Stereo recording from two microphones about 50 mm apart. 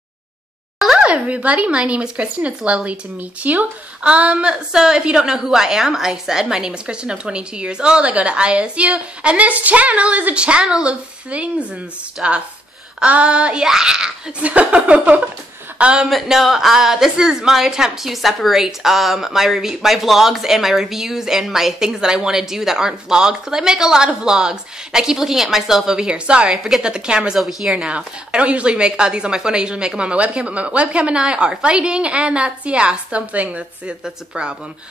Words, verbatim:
Hello everybody, my name is Kristen. It's lovely to meet you. Um, so if you don't know who I am, I said my name is Kristen. I'm twenty-two years old. I go to I S U, and this channel is a channel of things and stuff. Uh, yeah. So, um, no, uh, this is my attempt to separate um my review, my vlogs and my reviews and my things that I want to do that aren't vlogs, because I make a lot of vlogs. And I keep looking at myself over here. Sorry, I forget that the camera's over here now. I don't usually make uh, these on my phone. I usually make them on my webcam, but my webcam and I are fighting, and that's, yeah, something that's, that's a problem.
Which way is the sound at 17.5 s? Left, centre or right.
Centre.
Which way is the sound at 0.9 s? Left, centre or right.
Right.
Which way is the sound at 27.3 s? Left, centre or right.
Centre.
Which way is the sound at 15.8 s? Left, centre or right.
Centre.